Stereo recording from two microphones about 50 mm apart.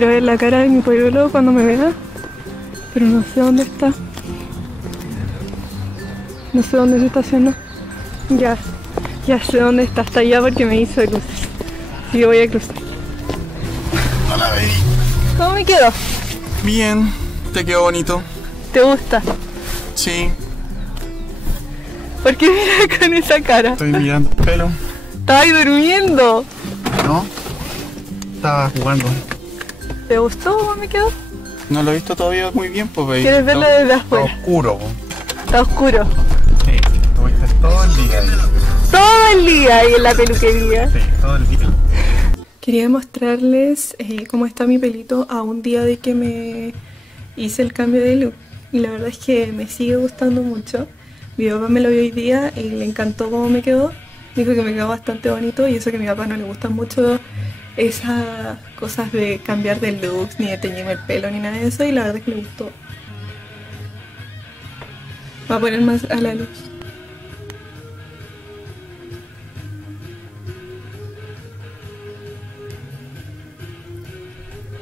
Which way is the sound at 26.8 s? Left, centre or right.
Right.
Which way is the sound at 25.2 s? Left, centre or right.
Left.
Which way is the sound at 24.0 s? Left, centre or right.
Centre.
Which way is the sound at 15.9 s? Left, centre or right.
Centre.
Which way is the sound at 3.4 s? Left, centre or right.
Left.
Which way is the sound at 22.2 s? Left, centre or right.
Centre.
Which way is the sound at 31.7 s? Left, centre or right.
Centre.